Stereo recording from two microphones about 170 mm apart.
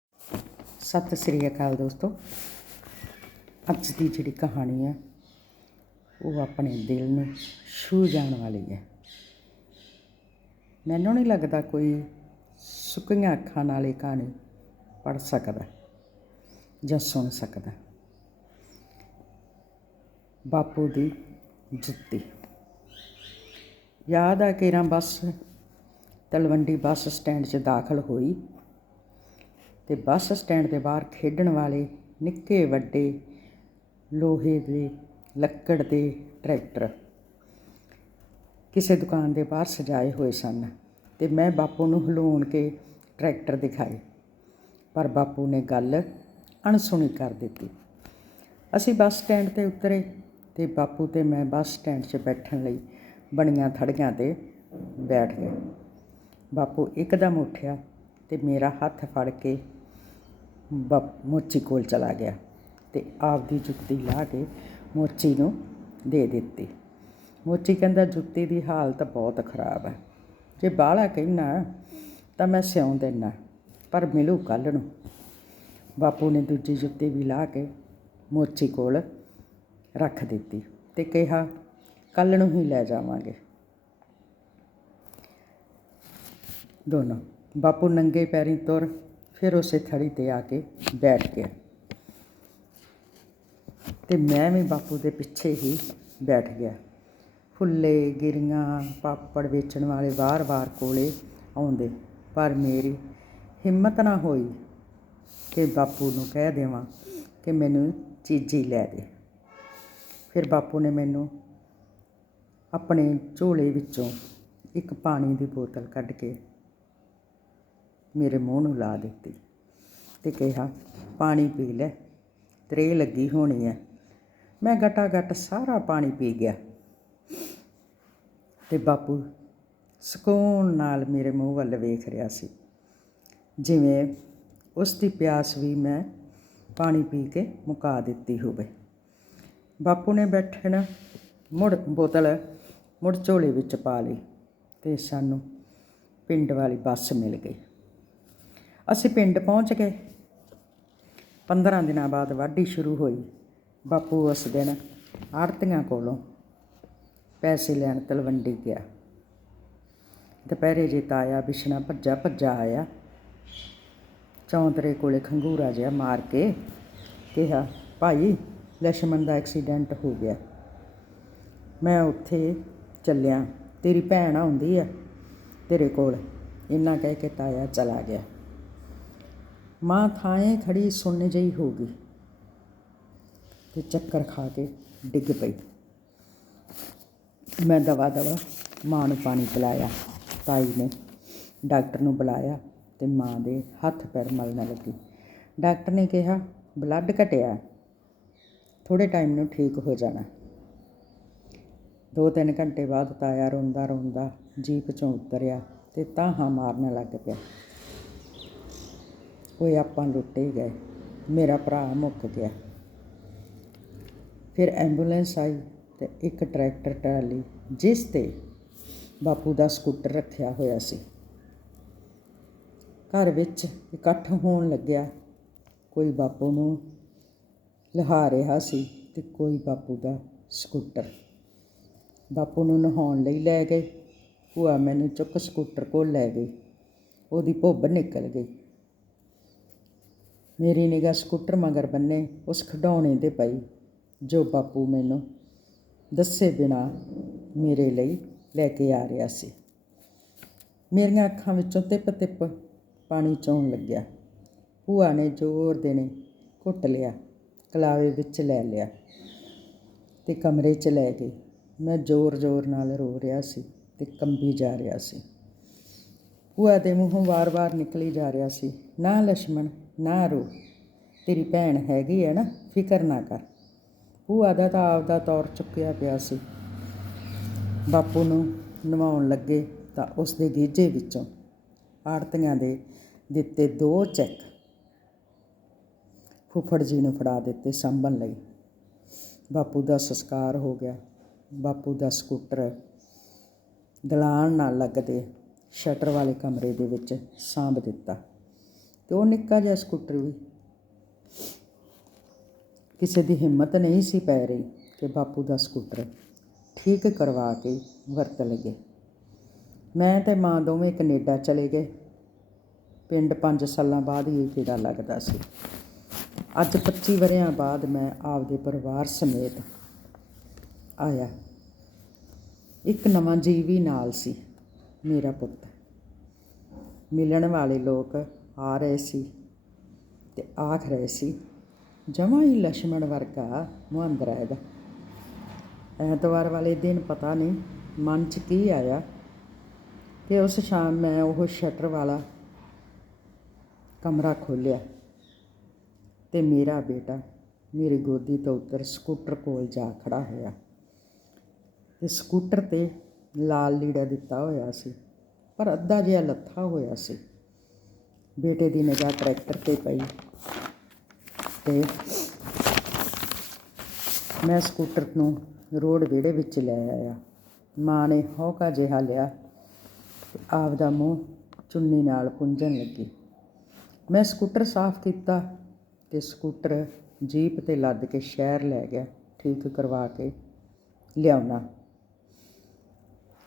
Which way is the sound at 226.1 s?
35° right (ahead or behind).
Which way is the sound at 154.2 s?
35° right (ahead or behind).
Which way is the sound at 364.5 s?
25° right (ahead or behind).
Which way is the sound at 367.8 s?
25° right (ahead or behind).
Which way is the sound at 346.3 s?
25° right (ahead or behind).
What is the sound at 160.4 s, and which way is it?
A man's voice, 30° right (ahead or behind).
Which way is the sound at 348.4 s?
30° right (ahead or behind).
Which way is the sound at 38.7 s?
40° right (ahead or behind).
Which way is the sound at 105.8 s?
30° right (ahead or behind).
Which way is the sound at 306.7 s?
30° right (ahead or behind).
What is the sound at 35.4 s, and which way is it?
Speech, 35° right (ahead or behind).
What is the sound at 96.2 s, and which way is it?
Speech, 35° right (ahead or behind).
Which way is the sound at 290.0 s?
55° right (ahead or behind).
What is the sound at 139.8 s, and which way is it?
Speech, 30° right (ahead or behind).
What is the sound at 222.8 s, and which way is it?
Speech, 30° right (ahead or behind).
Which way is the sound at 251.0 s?
25° right (ahead or behind).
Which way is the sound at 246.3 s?
25° right (ahead or behind).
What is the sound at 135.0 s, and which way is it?
Speech, 35° right (ahead or behind).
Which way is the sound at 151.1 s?
30° right (ahead or behind).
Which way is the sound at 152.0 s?
30° right (ahead or behind).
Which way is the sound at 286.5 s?
30° right (ahead or behind).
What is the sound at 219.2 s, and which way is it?
Speech, 35° right (ahead or behind).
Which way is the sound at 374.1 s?
20° right (ahead or behind).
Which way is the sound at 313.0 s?
30° right (ahead or behind).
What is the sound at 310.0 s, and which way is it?
Speech, 30° right (ahead or behind).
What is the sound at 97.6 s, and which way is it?
Speech, 35° right (ahead or behind).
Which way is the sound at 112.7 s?
30° right (ahead or behind).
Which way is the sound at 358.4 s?
25° right (ahead or behind).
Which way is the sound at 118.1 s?
30° right (ahead or behind).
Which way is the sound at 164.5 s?
30° right (ahead or behind).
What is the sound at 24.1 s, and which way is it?
Speech, 40° right (ahead or behind).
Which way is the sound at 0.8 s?
45° right (ahead or behind).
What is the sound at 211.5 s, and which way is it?
Speech, 35° right (ahead or behind).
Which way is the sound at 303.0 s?
30° right (ahead or behind).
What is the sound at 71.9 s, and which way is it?
Speech, 40° right (ahead or behind).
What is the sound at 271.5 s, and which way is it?
Speech, 25° right (ahead or behind).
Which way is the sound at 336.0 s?
30° right (ahead or behind).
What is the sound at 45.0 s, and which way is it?
Speech, 35° right (ahead or behind).